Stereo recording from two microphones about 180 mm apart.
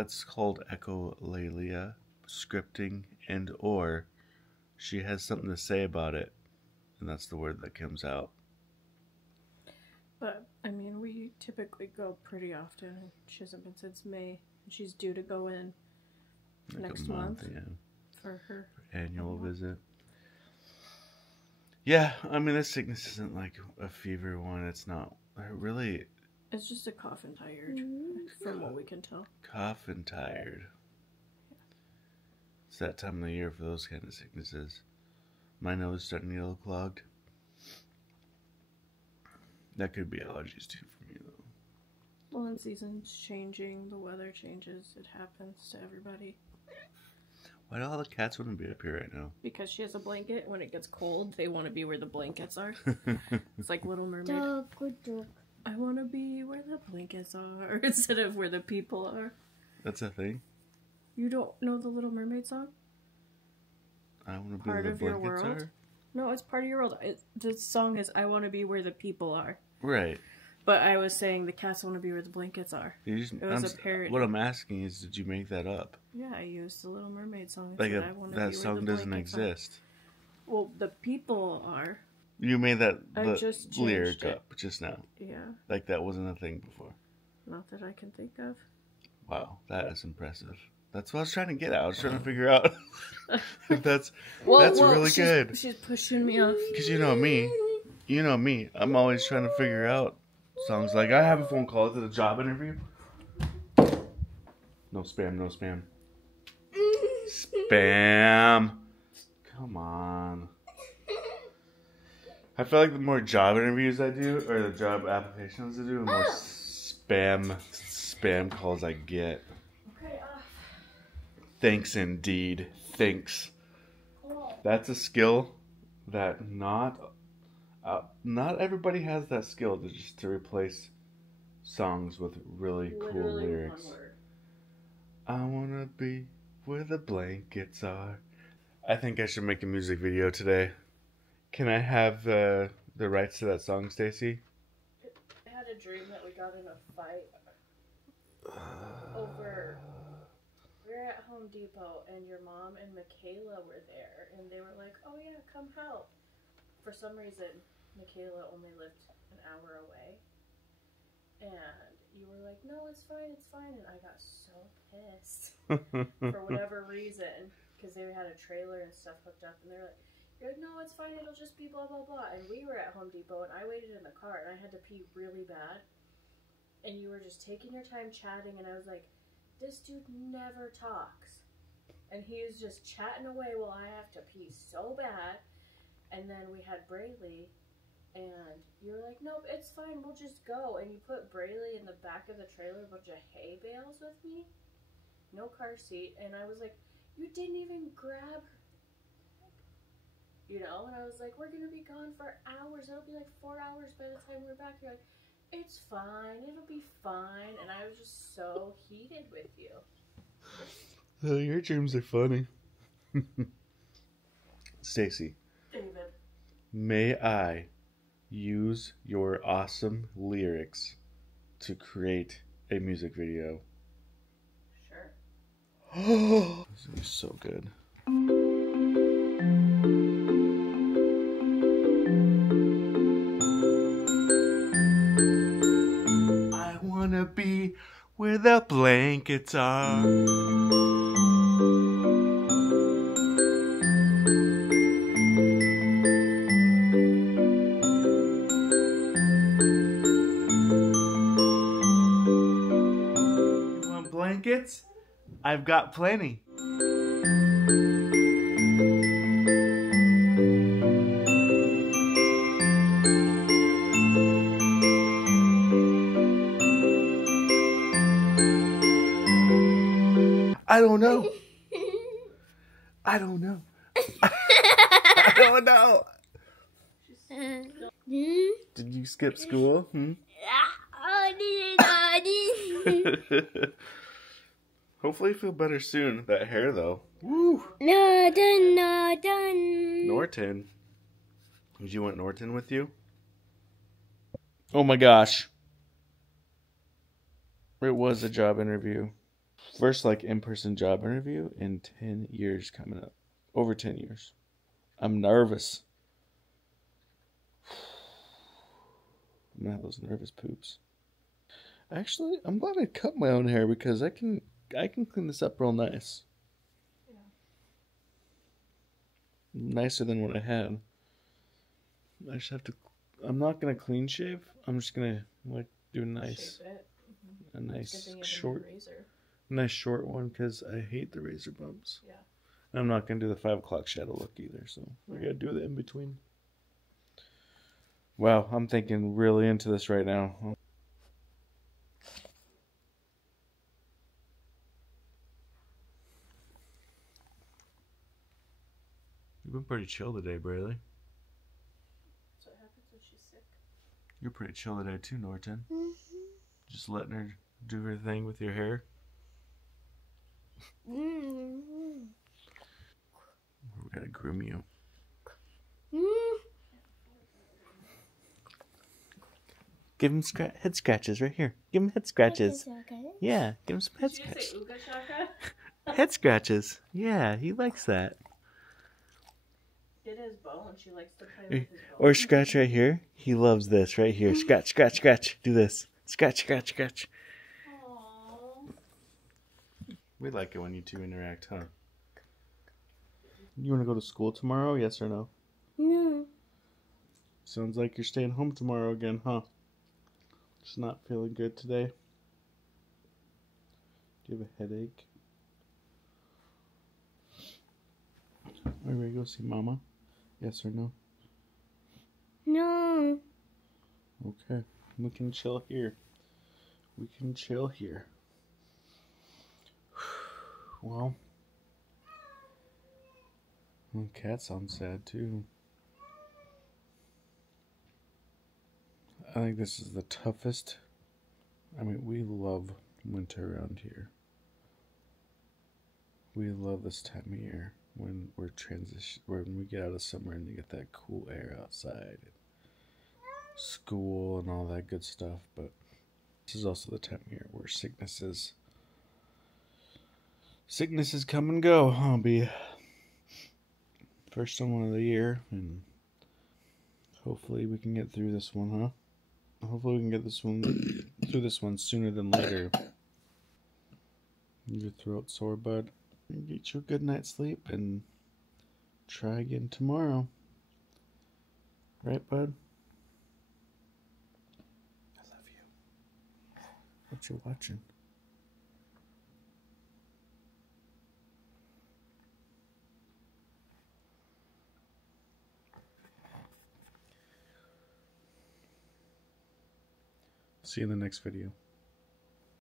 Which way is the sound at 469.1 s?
Centre (ahead or behind).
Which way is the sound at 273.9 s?
Centre (ahead or behind).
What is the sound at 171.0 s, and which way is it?
A woman's voice, 20° right (ahead or behind).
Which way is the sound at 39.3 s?
Centre (ahead or behind).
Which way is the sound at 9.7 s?
15° left (ahead or behind).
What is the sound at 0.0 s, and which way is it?
Speech, centre (ahead or behind).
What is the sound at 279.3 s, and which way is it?
Speech, 65° left (ahead or behind).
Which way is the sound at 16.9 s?
10° left (ahead or behind).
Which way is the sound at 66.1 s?
15° right (ahead or behind).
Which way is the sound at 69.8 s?
Centre (ahead or behind).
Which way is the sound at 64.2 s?
Centre (ahead or behind).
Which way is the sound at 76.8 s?
55° right (ahead or behind).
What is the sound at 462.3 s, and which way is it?
Speech, 15° left (ahead or behind).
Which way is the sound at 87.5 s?
20° left (ahead or behind).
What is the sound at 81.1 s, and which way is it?
Speech, 50° right (ahead or behind).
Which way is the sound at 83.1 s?
15° left (ahead or behind).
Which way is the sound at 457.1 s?
Centre (ahead or behind).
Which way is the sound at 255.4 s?
Centre (ahead or behind).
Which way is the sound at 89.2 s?
Centre (ahead or behind).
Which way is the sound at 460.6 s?
15° left (ahead or behind).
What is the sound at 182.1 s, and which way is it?
A woman's voice, 15° right (ahead or behind).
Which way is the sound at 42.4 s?
10° left (ahead or behind).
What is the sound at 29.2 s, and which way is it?
Speech, centre (ahead or behind).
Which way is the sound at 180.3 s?
15° right (ahead or behind).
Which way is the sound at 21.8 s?
Centre (ahead or behind).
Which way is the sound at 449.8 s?
Centre (ahead or behind).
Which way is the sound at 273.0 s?
10° left (ahead or behind).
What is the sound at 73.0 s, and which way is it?
Speech, 5° right (ahead or behind).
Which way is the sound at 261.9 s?
Centre (ahead or behind).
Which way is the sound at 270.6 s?
5° left (ahead or behind).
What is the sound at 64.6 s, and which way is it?
Speech, 20° right (ahead or behind).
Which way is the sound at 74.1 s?
5° right (ahead or behind).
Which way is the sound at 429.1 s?
Centre (ahead or behind).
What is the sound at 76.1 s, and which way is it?
Speech, 15° right (ahead or behind).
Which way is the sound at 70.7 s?
15° right (ahead or behind).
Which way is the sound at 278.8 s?
15° left (ahead or behind).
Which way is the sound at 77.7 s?
5° right (ahead or behind).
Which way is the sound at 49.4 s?
15° right (ahead or behind).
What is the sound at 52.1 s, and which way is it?
Speech, 15° right (ahead or behind).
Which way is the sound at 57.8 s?
15° right (ahead or behind).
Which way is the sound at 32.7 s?
Centre (ahead or behind).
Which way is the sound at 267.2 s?
Centre (ahead or behind).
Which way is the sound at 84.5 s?
Centre (ahead or behind).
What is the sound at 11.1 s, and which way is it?
Speech, 15° left (ahead or behind).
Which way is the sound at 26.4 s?
10° left (ahead or behind).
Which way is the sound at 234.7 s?
Centre (ahead or behind).